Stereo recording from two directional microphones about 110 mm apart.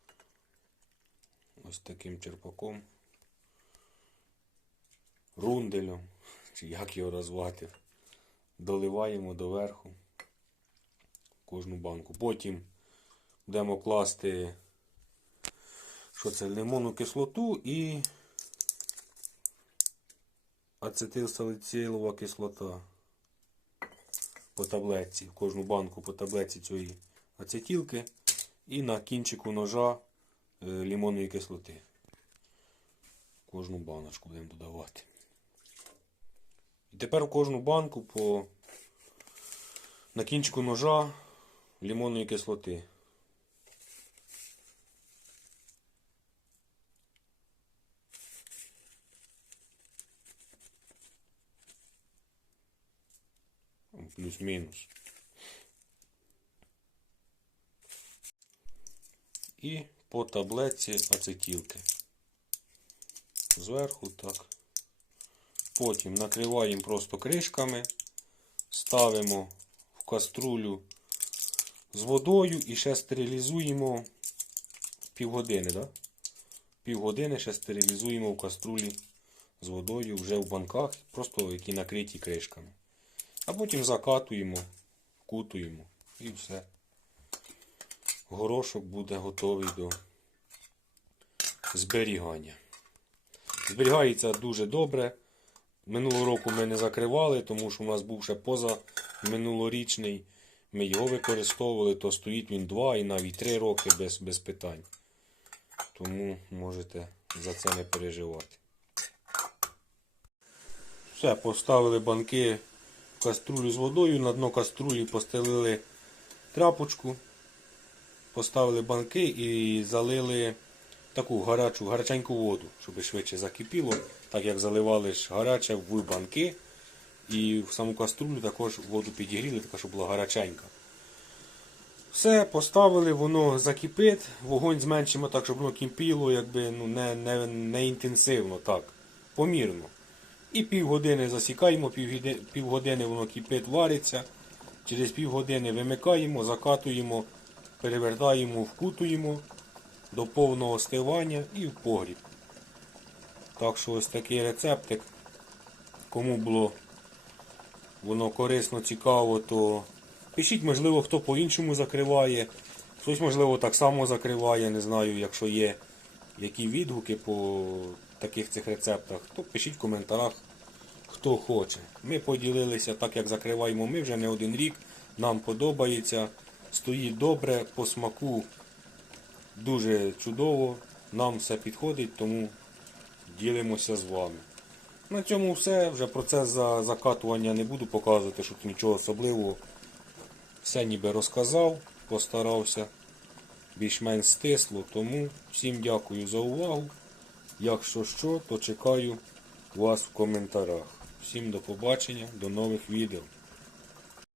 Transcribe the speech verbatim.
ось таким черпаком, рунделем, чи як його назвати, доливаємо доверху кожну банку. Потім будемо класти, що це, лимонну кислоту і ацетилсаліцилова кислота по таблетці, в кожну банку по таблетці цієї ацетилки, і на кінчику ножа лимонної кислоти. Кожну баночку будемо додавати. І тепер в кожну банку по на кінчику ножа лимонної кислоти. Плюс-мінус. І по таблетці ацетилки. Зверху так. Потім накриваємо просто кришками, ставимо в каструлю з водою і ще стерилізуємо півгодини. Да? Півгодини ще стерилізуємо в каструлі з водою вже в банках, просто які накриті кришками. А потім закатуємо, вкутуємо і все. Горошок буде готовий до зберігання. Зберігається дуже добре. Минулого року ми не закривали, тому що у нас був ще поза минулорічний. Ми його використовували, то стоїть він два і навіть три роки без, без питань. Тому можете за це не переживати. Все, поставили банки в каструлю з водою. На дно каструлі постелили тряпочку. Поставили банки і залили таку гарячу, гаряченьку воду, щоб швидше закипіло. Так як заливали ж гаряче в банки. І в саму каструлю також воду підігріли, така, щоб була гаряченька. Все, поставили, воно закипить, вогонь зменшимо так, щоб воно кипіло, якби, ну, не, не, не інтенсивно, так, помірно. І півгодини засікаємо, півгодини воно кипить, вариться. Через півгодини вимикаємо, закатуємо, перевертаємо, вкутуємо до повного остивання і в погріб. Так що ось такий рецептик. Кому було воно корисно, цікаво, то пишіть, можливо, хто по-іншому закриває. Хтось, можливо, так само закриває, не знаю, якщо є які відгуки по таких цих рецептах, то пишіть в коментарях, хто хоче. Ми поділилися так, як закриваємо ми вже не один рік. Нам подобається, стоїть добре, по смаку дуже чудово, нам все підходить, тому ділимося з вами. На цьому все, вже процес закатування не буду показувати, щоб нічого особливого. Все ніби розказав, постарався, більш-менш стисло, тому всім дякую за увагу. Якщо що, то чекаю вас в коментарях. Всім до побачення, до нових відео.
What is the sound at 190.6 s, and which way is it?
Speech, 5° left (ahead or behind).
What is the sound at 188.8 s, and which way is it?
Speech, 25° left (ahead or behind).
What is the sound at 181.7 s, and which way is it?
Speech, 15° left (ahead or behind).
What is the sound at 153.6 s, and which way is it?
Speech, 20° left (ahead or behind).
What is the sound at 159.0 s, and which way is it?
Speech, 15° left (ahead or behind).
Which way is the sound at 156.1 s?
10° left (ahead or behind).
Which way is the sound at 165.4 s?
20° left (ahead or behind).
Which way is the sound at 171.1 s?
60° left (ahead or behind).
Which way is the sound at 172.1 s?
15° left (ahead or behind).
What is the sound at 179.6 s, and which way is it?
Speech, 10° left (ahead or behind).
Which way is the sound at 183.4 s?
5° right (ahead or behind).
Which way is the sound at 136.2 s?
10° left (ahead or behind).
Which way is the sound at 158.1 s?
10° left (ahead or behind).